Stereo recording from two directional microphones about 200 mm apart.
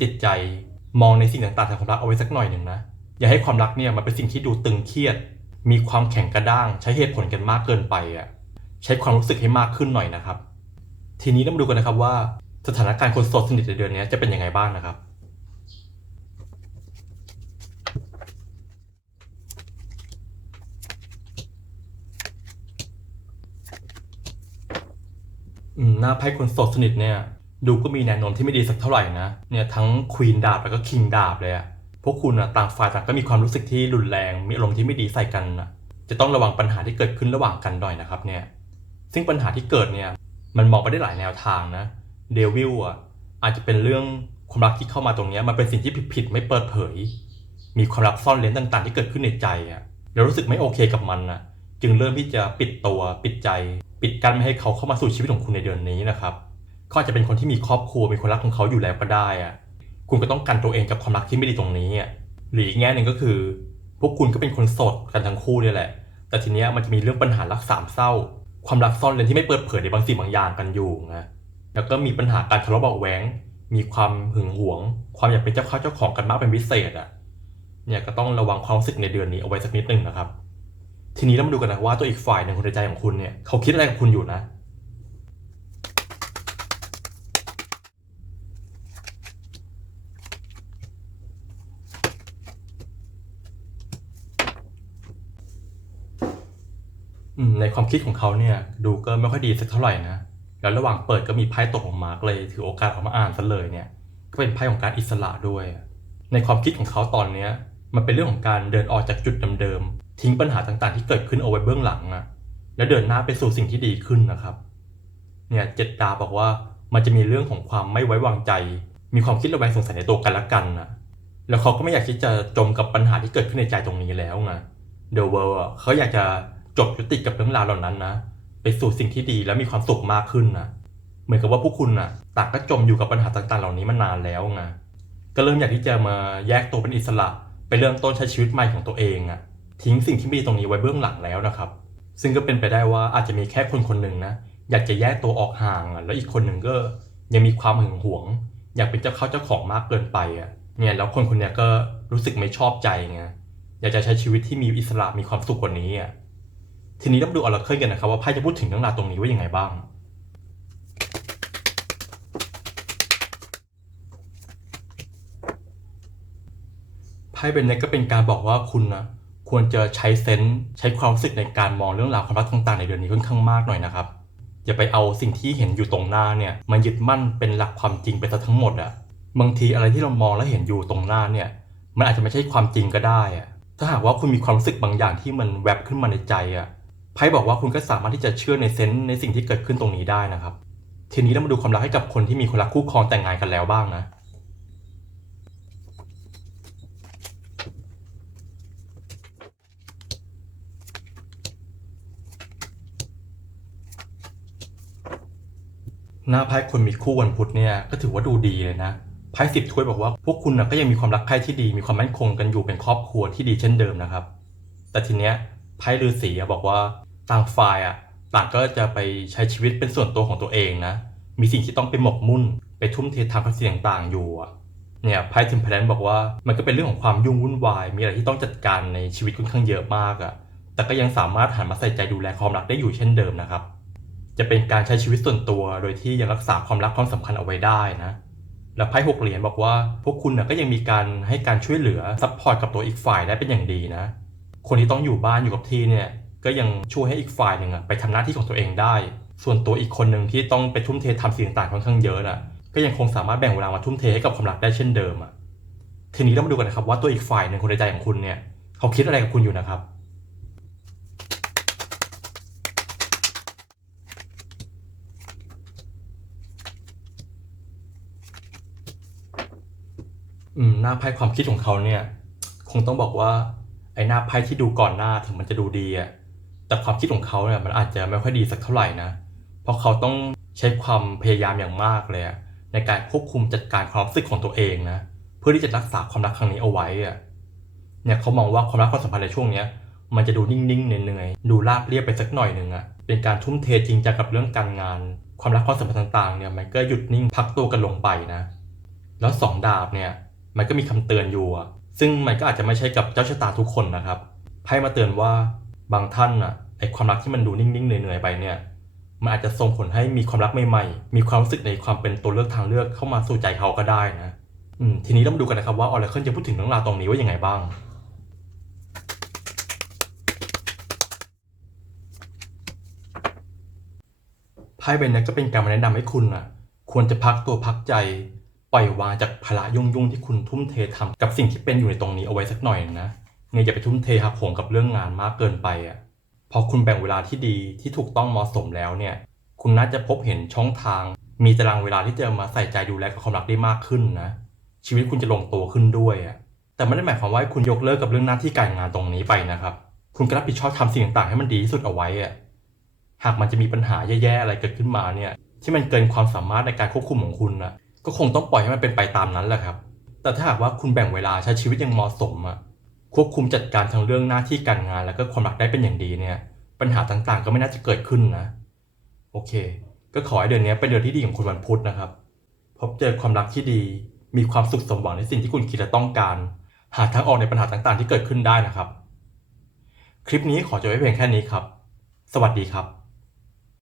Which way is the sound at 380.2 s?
25° right (ahead or behind).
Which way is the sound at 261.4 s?
10° right (ahead or behind).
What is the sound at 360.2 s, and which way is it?
Speech, 25° right (ahead or behind).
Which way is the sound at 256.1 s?
20° right (ahead or behind).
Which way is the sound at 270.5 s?
20° right (ahead or behind).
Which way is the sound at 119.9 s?
25° right (ahead or behind).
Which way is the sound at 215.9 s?
25° right (ahead or behind).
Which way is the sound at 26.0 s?
20° right (ahead or behind).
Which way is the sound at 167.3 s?
20° right (ahead or behind).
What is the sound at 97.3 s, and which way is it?
Speech, 25° right (ahead or behind).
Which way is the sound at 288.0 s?
25° right (ahead or behind).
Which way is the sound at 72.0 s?
25° right (ahead or behind).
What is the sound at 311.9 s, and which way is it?
Speech, 25° right (ahead or behind).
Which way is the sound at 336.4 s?
25° right (ahead or behind).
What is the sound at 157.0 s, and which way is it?
Speech, 25° right (ahead or behind).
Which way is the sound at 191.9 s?
25° right (ahead or behind).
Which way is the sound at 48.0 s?
25° right (ahead or behind).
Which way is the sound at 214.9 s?
20° right (ahead or behind).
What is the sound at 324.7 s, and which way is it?
Speech, 20° right (ahead or behind).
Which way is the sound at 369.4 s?
25° right (ahead or behind).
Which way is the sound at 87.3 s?
10° right (ahead or behind).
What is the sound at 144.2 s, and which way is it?
Speech, 25° right (ahead or behind).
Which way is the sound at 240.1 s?
25° right (ahead or behind).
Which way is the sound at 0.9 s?
25° right (ahead or behind).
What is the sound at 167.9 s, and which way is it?
Speech, 20° right (ahead or behind).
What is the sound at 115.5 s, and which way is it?
Speech, 20° right (ahead or behind).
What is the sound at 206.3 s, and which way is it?
Speech, 20° right (ahead or behind).